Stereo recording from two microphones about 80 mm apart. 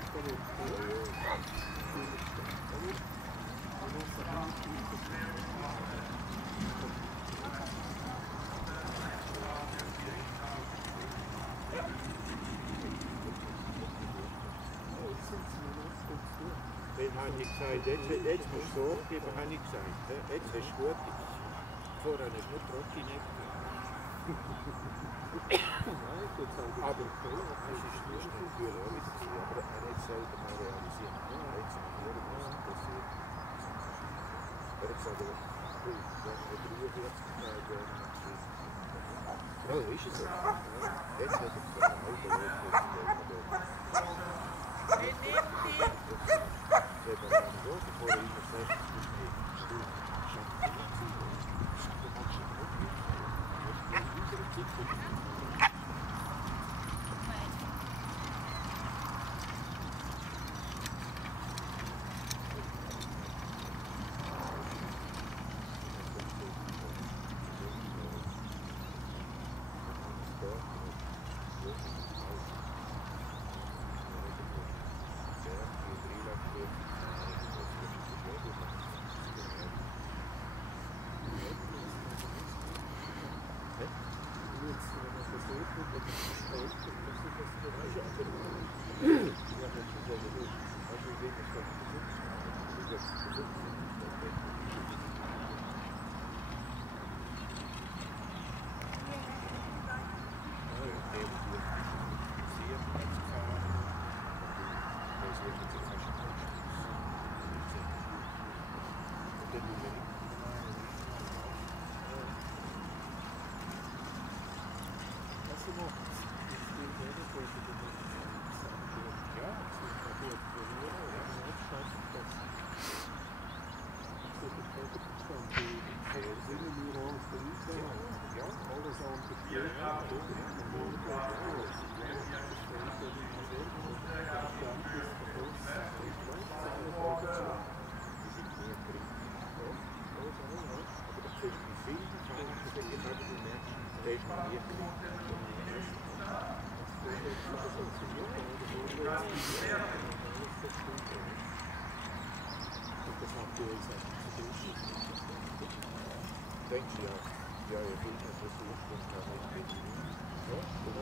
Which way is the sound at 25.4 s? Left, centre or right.
Right.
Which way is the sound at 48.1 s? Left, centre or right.
Right.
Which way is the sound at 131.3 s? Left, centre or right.
Right.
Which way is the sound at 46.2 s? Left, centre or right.
Right.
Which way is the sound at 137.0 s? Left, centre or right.
Right.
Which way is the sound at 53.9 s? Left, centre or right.
Right.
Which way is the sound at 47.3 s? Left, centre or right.
Right.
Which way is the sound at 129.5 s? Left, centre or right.
Right.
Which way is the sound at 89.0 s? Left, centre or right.
Right.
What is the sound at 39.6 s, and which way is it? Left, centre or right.
Speech, right.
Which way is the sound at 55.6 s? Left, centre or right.
Right.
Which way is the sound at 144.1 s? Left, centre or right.
Right.